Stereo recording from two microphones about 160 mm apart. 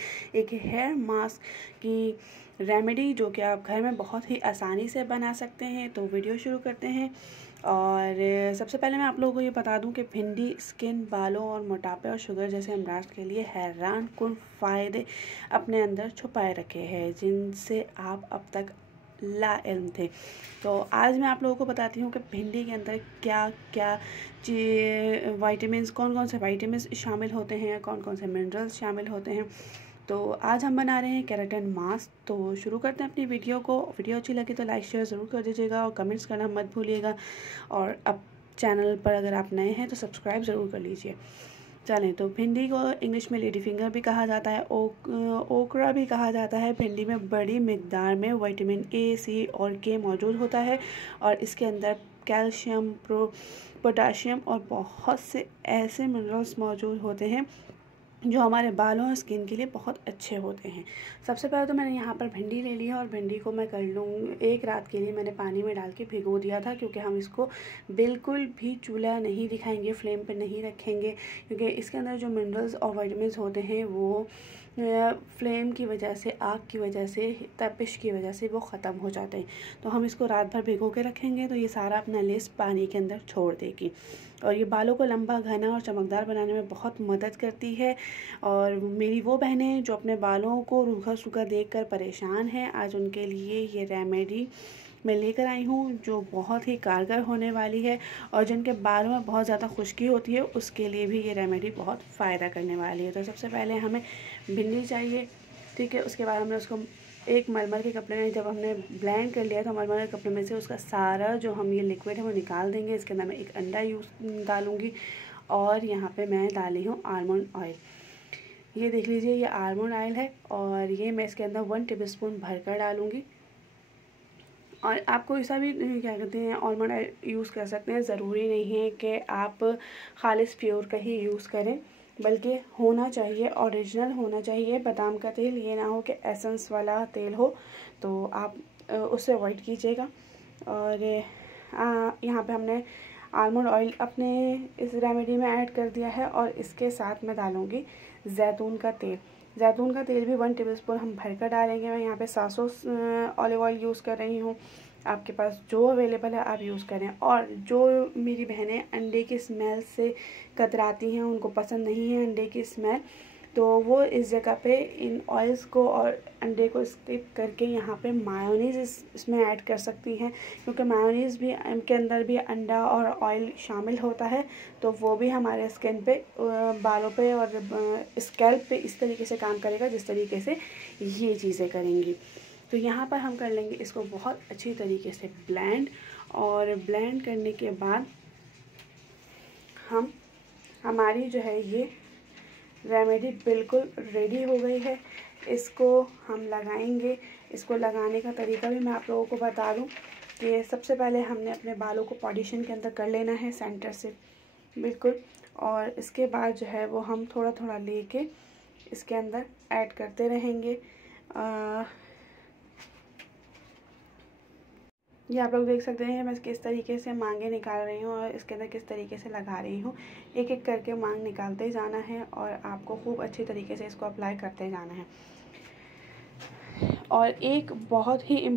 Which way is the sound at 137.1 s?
15° right (ahead or behind).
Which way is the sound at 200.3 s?
15° right (ahead or behind).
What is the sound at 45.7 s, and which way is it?
Speech, 40° right (ahead or behind).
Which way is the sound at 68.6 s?
25° right (ahead or behind).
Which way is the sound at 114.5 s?
25° right (ahead or behind).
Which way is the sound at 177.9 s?
25° right (ahead or behind).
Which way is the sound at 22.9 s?
40° right (ahead or behind).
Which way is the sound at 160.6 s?
25° right (ahead or behind).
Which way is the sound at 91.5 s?
40° right (ahead or behind).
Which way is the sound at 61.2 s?
20° right (ahead or behind).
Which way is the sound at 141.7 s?
15° right (ahead or behind).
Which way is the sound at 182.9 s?
30° right (ahead or behind).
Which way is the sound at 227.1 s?
25° right (ahead or behind).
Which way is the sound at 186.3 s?
40° right (ahead or behind).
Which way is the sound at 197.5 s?
10° right (ahead or behind).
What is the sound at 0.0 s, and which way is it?
A woman's voice, 25° right (ahead or behind).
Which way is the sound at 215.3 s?
15° right (ahead or behind).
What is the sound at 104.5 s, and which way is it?
Speech, 30° right (ahead or behind).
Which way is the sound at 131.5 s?
20° right (ahead or behind).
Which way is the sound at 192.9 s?
15° right (ahead or behind).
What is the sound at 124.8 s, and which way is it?
Speech, 20° right (ahead or behind).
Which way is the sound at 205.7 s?
15° right (ahead or behind).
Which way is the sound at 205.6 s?
15° right (ahead or behind).